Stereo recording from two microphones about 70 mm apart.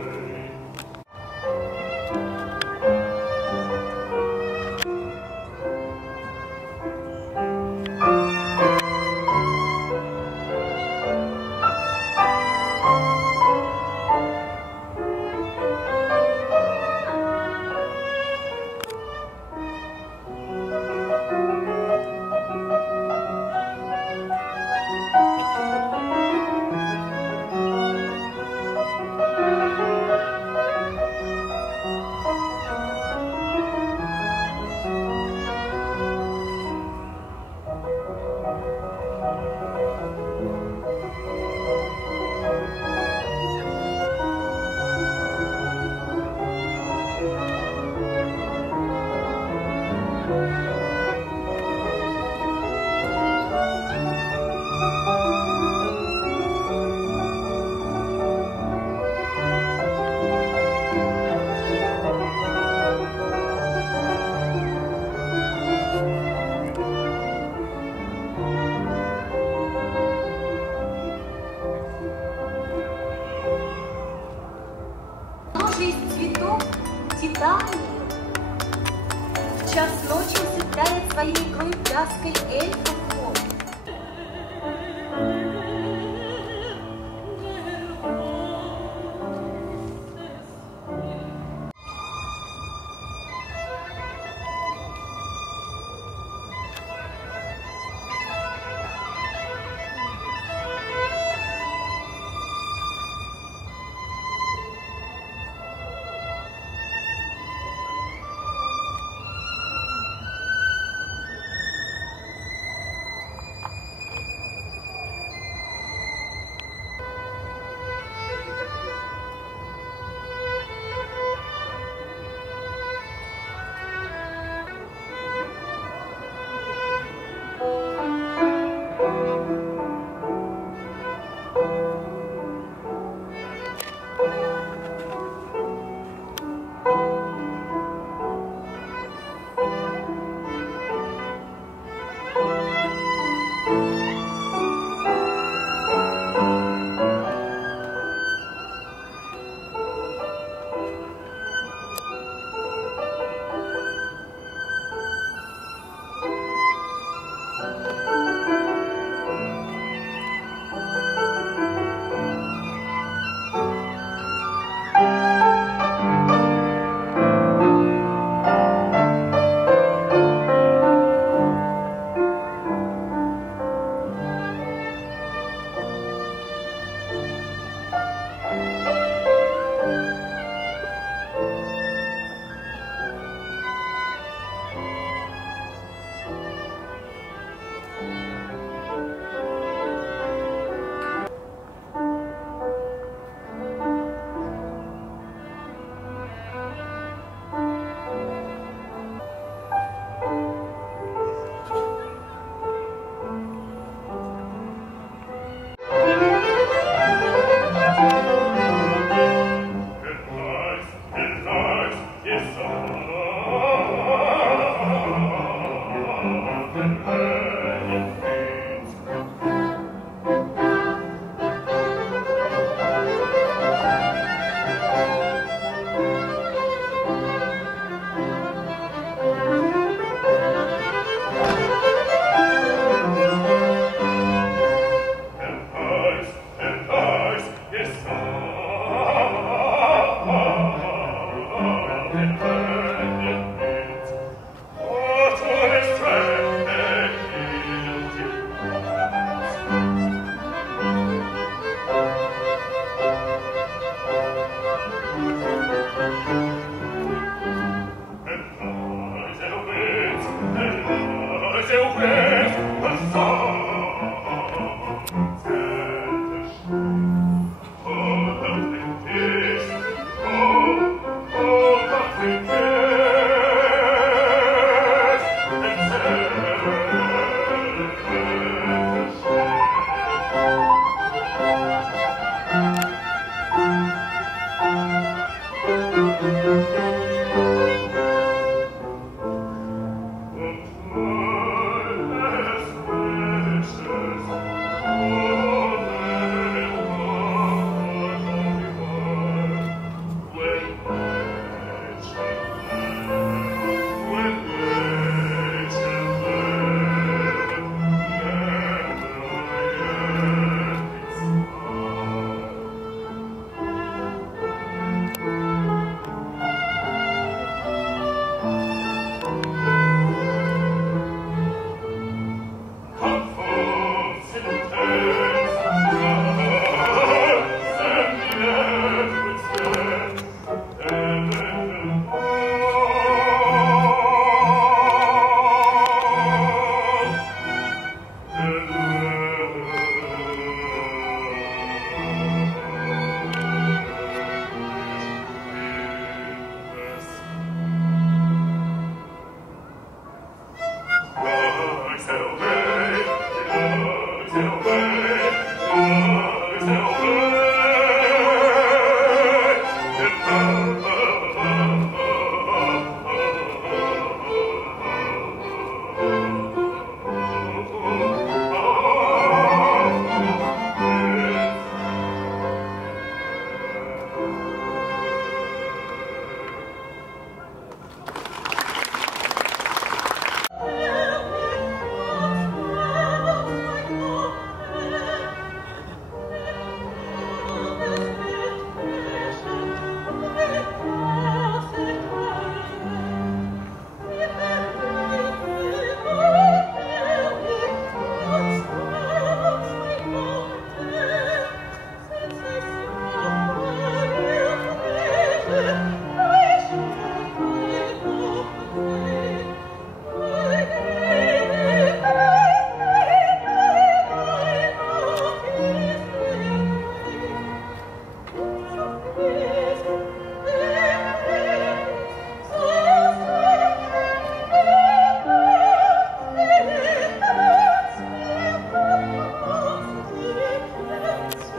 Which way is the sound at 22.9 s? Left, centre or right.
Centre.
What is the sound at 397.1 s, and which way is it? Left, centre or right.
Music, right.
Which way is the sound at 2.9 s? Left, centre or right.
Centre.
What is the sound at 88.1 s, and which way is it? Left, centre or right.
Music, centre.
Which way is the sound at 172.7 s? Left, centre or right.
Centre.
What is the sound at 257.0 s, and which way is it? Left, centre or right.
Music, centre.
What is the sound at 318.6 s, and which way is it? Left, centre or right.
Violin, centre.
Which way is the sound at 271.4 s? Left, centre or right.
Centre.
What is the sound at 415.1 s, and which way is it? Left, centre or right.
Opera, right.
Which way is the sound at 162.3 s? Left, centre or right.
Centre.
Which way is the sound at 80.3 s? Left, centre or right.
Centre.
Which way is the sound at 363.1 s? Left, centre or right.
Centre.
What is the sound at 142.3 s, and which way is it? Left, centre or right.
Violin, centre.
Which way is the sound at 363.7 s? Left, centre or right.
Centre.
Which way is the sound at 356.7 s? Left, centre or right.
Centre.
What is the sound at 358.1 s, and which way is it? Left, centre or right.
Opera, right.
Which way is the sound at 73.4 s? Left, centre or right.
Right.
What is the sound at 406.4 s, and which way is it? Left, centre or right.
Music, centre.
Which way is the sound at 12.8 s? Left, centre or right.
Centre.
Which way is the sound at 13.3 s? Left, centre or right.
Centre.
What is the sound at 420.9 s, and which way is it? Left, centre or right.
Opera, centre.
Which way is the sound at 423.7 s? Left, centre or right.
Centre.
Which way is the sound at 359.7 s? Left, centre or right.
Centre.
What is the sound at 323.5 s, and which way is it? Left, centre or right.
Opera, centre.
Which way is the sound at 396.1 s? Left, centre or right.
Right.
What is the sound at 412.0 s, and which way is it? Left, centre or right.
Music, centre.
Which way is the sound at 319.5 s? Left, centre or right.
Centre.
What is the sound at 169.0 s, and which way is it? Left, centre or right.
Music, centre.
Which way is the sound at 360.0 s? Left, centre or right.
Centre.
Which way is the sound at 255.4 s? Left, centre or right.
Centre.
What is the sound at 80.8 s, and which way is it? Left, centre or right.
Music, centre.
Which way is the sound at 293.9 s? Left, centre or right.
Centre.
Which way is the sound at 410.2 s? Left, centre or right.
Centre.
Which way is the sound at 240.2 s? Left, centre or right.
Centre.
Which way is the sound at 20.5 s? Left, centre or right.
Centre.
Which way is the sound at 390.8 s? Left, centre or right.
Centre.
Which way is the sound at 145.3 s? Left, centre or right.
Centre.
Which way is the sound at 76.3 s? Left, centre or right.
Centre.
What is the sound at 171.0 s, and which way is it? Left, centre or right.
Music, centre.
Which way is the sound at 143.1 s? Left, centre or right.
Centre.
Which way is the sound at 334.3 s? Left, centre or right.
Centre.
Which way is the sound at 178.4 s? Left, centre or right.
Centre.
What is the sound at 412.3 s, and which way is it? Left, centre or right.
Opera, centre.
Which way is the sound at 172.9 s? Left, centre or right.
Centre.